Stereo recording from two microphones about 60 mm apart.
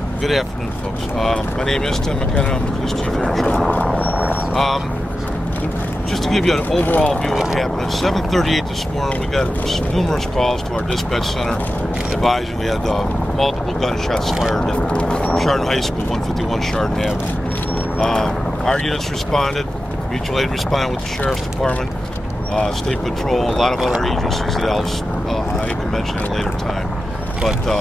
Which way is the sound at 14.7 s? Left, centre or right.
Centre.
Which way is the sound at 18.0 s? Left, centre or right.
Centre.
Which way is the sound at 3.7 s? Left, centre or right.
Left.